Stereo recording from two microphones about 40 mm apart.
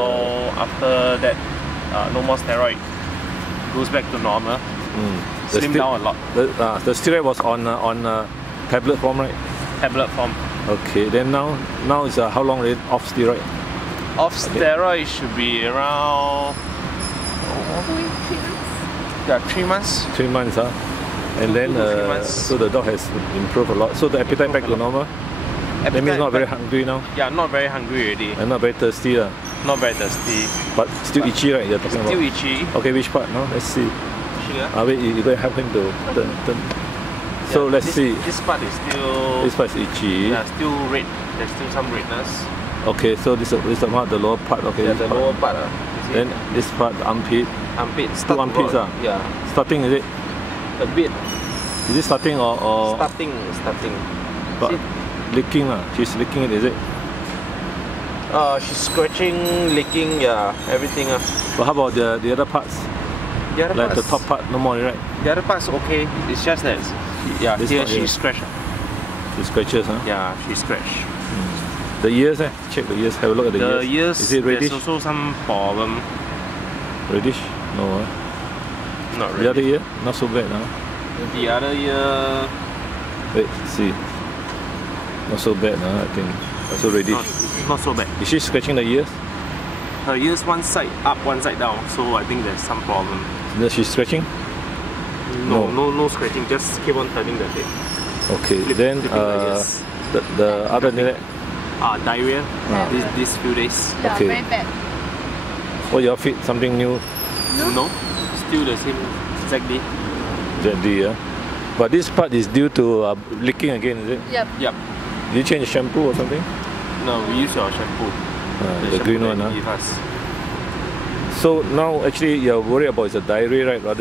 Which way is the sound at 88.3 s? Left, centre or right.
Centre.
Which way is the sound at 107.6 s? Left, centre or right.
Left.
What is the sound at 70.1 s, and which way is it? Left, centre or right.
Speech, left.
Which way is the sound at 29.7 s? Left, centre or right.
Left.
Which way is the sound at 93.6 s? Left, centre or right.
Centre.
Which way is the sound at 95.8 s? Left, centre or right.
Left.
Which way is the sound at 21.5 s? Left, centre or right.
Centre.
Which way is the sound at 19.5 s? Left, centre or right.
Centre.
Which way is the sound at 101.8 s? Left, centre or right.
Left.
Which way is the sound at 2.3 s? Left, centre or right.
Left.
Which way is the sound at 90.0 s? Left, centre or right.
Left.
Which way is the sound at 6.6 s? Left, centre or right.
Centre.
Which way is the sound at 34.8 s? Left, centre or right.
Centre.